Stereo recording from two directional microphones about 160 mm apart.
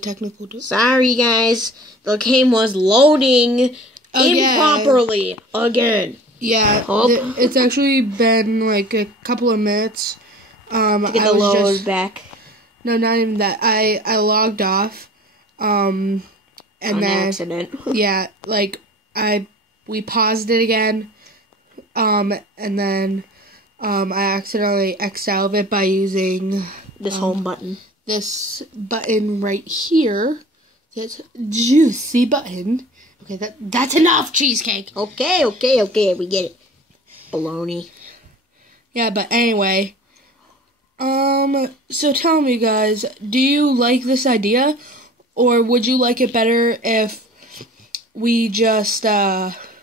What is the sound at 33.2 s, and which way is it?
A woman's voice, 55° right (ahead or behind).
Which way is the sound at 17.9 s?
70° right (ahead or behind).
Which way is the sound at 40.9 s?
65° right (ahead or behind).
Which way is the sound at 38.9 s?
65° right (ahead or behind).